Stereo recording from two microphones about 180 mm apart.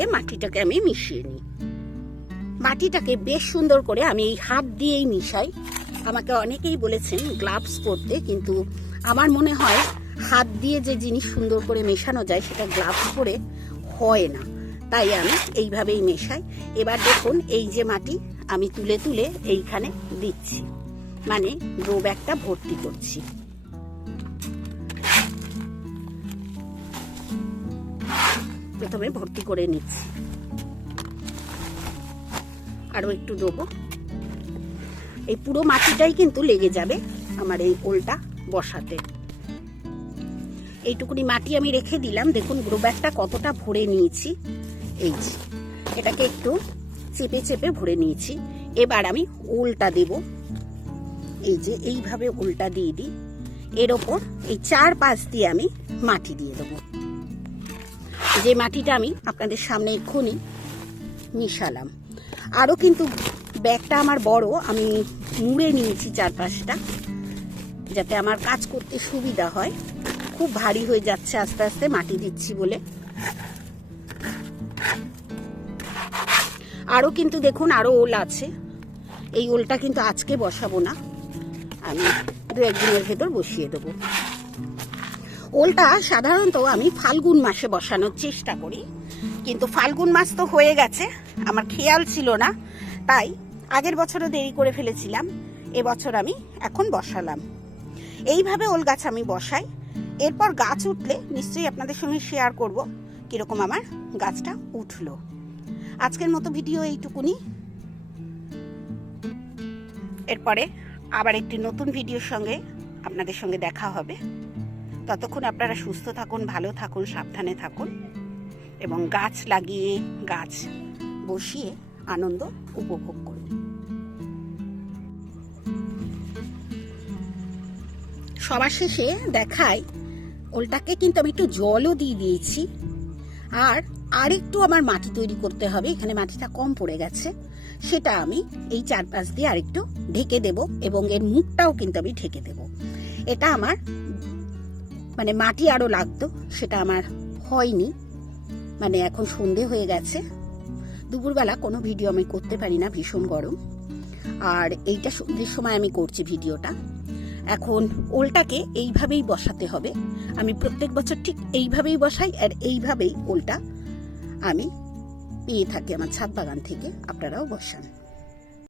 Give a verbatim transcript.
মাটিটাকে আমি মিশিয়ে নিই। মাটিটাকে বেশ সুন্দর করে আমি এই হাত দিয়েই মিশাই। আমাকে অনেকেই বলেছেন গ্লাভস পরতে, কিন্তু আমার মনে হয় হাত দিয়ে যে জিনিস সুন্দর করে মেশানো যায় সেটা গ্লাভস পরে হয় না, তাই আমি এইভাবেই মেশাই। এবার দেখুন এই যে মাটি আমি তুলে তুলে এইখানে দিচ্ছি, মানে গ্রো ব্যাগটা ভর্তি করছি। প্রথমে ভর্তি করে নিচ্ছি, আরো একটু দেবো। এই পুরো মাটিটাই কিন্তু লেগে যাবে আমার এই ওলটা বসাতে। এইটুকুনি মাটি আমি রেখে দিলাম। দেখুন গ্রো ব্যাগটা কতটা ভরে নিয়েছি। এই যে এটাকে একটু চেপে চেপে ভরে নিয়েছি। এবার আমি ওলটা দেব। এই যে এইভাবে ওলটা দিয়ে দিই। এর ওপর এই চার পাঁচ দিয়ে আমি মাটি দিয়ে দেবো, যে মাটিটা আমি আপনাদের সামনে এক্ষুনি মিশালাম। আরও কিন্তু ব্যাগটা আমার বড়, আমি মুড়ে নিয়েছি চারপাশটা যাতে আমার কাজ করতে সুবিধা হয়। খুব ভারী হয়ে যাচ্ছে আস্তে আস্তে মাটি দিচ্ছি বলে। আরও কিন্তু দেখুন আরও ওল আছে। এই ওলটা কিন্তু আজকে বসাবো না, আমি দু একদিনের ভেতর বসিয়ে দেবো। ওলটা সাধারণত আমি ফাল্গুন মাসে বসানোর চেষ্টা করি, কিন্তু ফাল্গুন মাস তো হয়ে গেছে, আমার খেয়াল ছিল না, তাই আগের বছরও দেরি করে ফেলেছিলাম। এবছর আমি এখন বসালাম। এইভাবে ওল গাছ আমি বসাই। এরপর গাছ উঠলে নিশ্চয়ই আপনাদের সঙ্গে শেয়ার করব কিরকম আমার গাছটা উঠলো। আজকের মতো ভিডিও এইটুকুনি। এরপরে আবার একটি নতুন ভিডিওর সঙ্গে আপনাদের সঙ্গে দেখা হবে। ততক্ষণ আপনারা সুস্থ থাকুন, ভালো থাকুন, সাবধানে থাকুন এবং গাছ লাগিয়ে গাছ বসিয়ে আনন্দ উপভোগ করুন। সবার শেষে দেখাই ওলটাকে কিন্তু আমি একটু জলও দিয়ে দিয়েছি। আর আরেকটু আমার মাটি তৈরি করতে হবে, এখানে মাটিটা কম পড়ে গেছে, সেটা আমি এই চারপাশ দিয়ে আরেকটু ঢেকে দেব এবং এর মুখটাও কিন্তু আমি ঢেকে দেব। এটা আমার মানে মাটি আরও লাগতো, সেটা আমার হয়নি, মানে এখন সন্ধে হয়ে গেছে। দুপুরবেলা কোনো ভিডিও আমি করতে পারি না, ভীষণ গরম। আর এইটা সন্ধ্যের সময় আমি করছি ভিডিওটা। এখন ওলটাকে এইভাবেই বসাতে হবে। আমি প্রত্যেক বছর ঠিক এইভাবেই বসাই, আর এইভাবেই ওলটা আমি পেয়ে থাকি আমার ছাদ বাগান থেকে। আপনারাও বসান।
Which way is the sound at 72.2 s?
20° left (ahead or behind).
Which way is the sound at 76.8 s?
10° right (ahead or behind).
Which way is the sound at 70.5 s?
15° left (ahead or behind).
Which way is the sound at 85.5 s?
20° left (ahead or behind).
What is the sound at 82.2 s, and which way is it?
Wood, 10° left (ahead or behind).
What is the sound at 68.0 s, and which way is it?
Speech, 10° left (ahead or behind).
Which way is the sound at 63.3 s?
15° left (ahead or behind).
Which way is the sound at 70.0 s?
Centre (ahead or behind).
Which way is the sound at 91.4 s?
10° left (ahead or behind).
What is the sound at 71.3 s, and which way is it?
Speech, centre (ahead or behind).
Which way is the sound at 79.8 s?
20° left (ahead or behind).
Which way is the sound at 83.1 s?
10° left (ahead or behind).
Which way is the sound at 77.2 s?
10° left (ahead or behind).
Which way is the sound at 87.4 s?
10° left (ahead or behind).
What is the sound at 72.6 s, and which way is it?
Dog, centre (ahead or behind).